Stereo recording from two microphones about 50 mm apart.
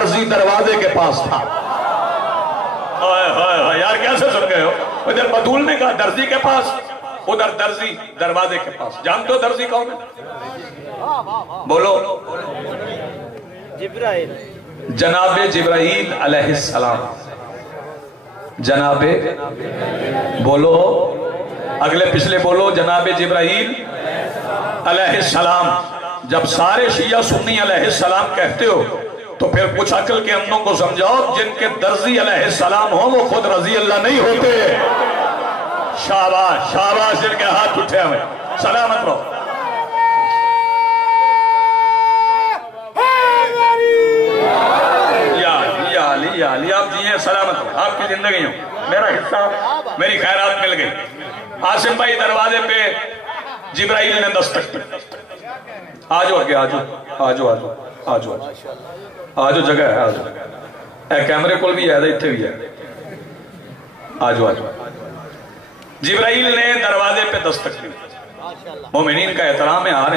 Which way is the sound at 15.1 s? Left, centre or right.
Centre.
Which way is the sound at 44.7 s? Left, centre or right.
Centre.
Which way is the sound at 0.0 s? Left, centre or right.
Centre.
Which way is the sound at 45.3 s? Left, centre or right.
Centre.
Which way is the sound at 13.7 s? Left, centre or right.
Left.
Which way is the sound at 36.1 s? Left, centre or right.
Centre.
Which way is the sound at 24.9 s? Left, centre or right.
Centre.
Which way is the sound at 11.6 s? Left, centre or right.
Centre.